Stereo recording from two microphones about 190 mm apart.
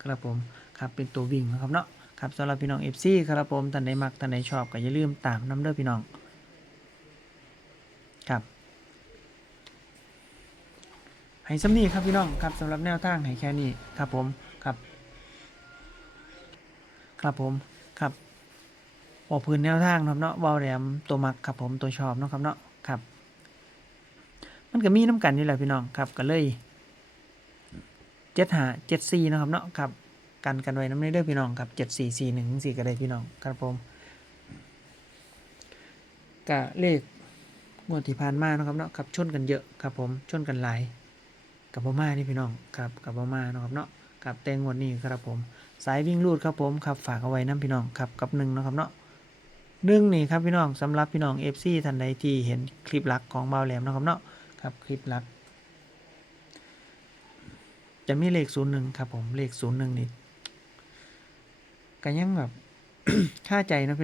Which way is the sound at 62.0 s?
10° left (ahead or behind).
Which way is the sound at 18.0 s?
Centre (ahead or behind).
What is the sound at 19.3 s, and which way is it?
Speech, centre (ahead or behind).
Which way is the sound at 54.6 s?
20° left (ahead or behind).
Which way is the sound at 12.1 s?
10° left (ahead or behind).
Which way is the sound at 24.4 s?
10° right (ahead or behind).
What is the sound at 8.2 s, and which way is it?
Speech, 5° right (ahead or behind).